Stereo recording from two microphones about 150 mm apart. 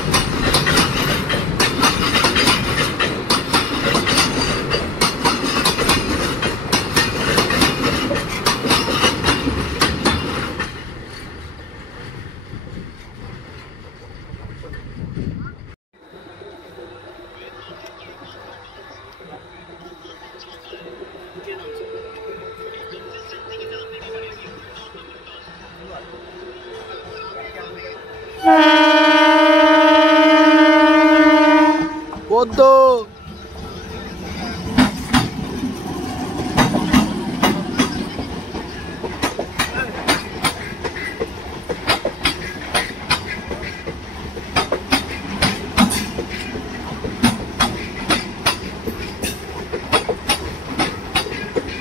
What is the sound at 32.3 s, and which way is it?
Speech, 45° right (ahead or behind).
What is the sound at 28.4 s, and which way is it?
Train, centre (ahead or behind).